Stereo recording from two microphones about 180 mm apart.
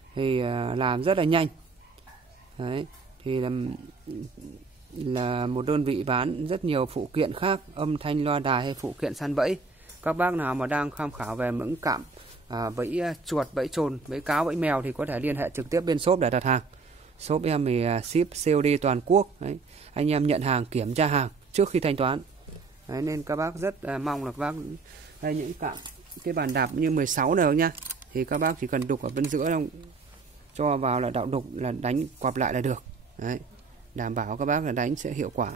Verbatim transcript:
thì làm rất là nhanh. Đấy, thì là, là một đơn vị bán rất nhiều phụ kiện khác, âm thanh loa đài hay phụ kiện săn bẫy. Các bác nào mà đang tham khảo về những cạm à, bẫy chuột, bẫy trồn, bẫy cáo, bẫy mèo thì có thể liên hệ trực tiếp bên shop để đặt hàng. Shop em thì ship xê ô đê toàn quốc. Đấy, anh em nhận hàng, kiểm tra hàng trước khi thanh toán. Đấy, nên các bác rất à, mong là các bác hay những cạm cái bàn đạp như mười sáu này nhá, thì các bác chỉ cần đục ở bên giữa đâu, cho vào là đạo đục là đánh quặp lại là được. Đấy, đảm bảo các bác là đánh sẽ hiệu quả.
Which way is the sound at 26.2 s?
60° right (ahead or behind).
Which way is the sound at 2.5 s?
30° right (ahead or behind).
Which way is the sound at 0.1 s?
30° right (ahead or behind).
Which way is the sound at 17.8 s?
35° right (ahead or behind).